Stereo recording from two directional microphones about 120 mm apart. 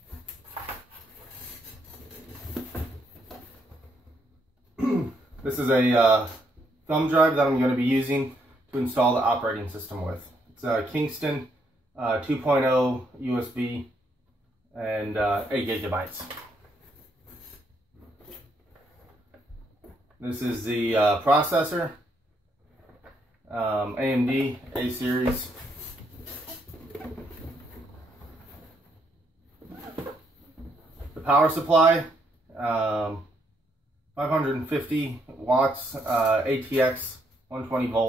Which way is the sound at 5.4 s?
10° right (ahead or behind).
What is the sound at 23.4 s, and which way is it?
Speech, 15° right (ahead or behind).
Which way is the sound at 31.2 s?
15° right (ahead or behind).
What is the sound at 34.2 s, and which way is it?
Speech, 15° right (ahead or behind).